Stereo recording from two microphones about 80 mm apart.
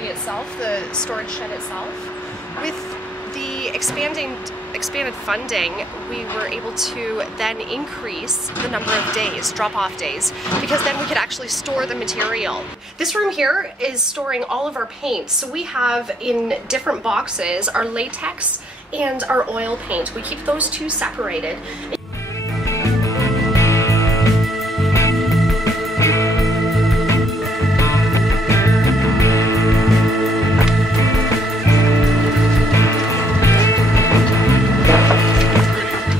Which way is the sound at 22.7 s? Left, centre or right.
Left.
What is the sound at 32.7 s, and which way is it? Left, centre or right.
Music, left.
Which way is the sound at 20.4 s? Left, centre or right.
Centre.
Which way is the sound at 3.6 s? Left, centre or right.
Centre.